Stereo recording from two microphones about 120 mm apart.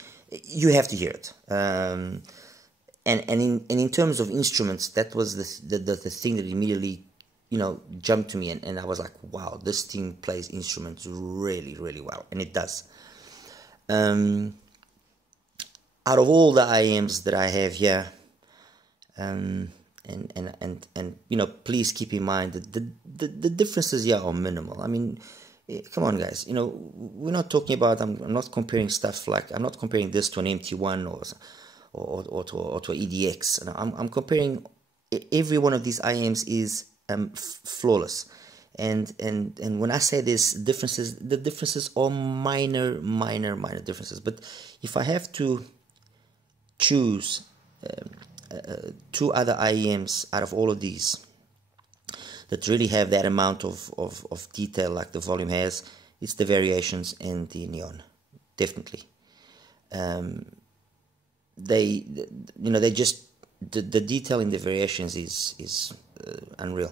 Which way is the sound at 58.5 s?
35° right (ahead or behind).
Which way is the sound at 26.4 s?
45° right (ahead or behind).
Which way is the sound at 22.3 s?
35° right (ahead or behind).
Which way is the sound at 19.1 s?
35° right (ahead or behind).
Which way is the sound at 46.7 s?
40° right (ahead or behind).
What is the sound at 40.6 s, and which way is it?
Speech, 45° right (ahead or behind).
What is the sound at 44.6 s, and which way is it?
Speech, 40° right (ahead or behind).